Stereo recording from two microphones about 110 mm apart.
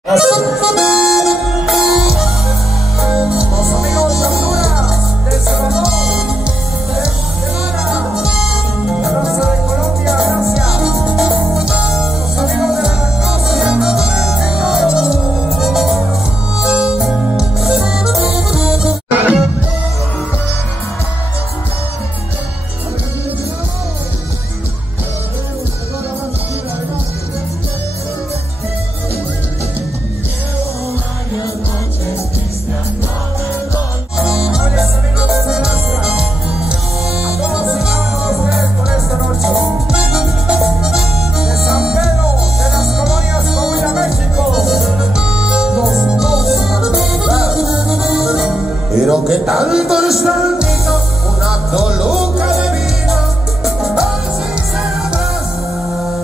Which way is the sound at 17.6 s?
5° right (ahead or behind).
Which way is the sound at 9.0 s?
5° right (ahead or behind).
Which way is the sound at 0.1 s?
5° right (ahead or behind).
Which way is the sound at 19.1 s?
15° right (ahead or behind).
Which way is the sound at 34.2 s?
5° right (ahead or behind).